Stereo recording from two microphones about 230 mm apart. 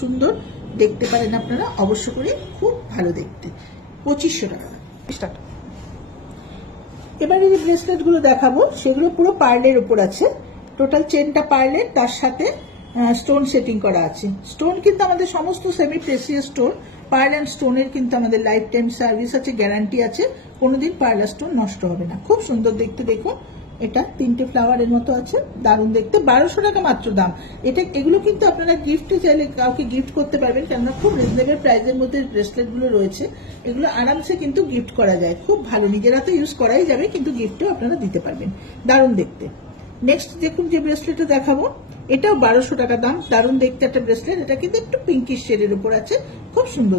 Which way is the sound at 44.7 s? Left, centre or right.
Right.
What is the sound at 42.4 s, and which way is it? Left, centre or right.
A woman's voice, right.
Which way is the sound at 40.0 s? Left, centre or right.
Right.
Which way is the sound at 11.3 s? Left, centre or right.
Right.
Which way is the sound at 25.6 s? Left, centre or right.
Right.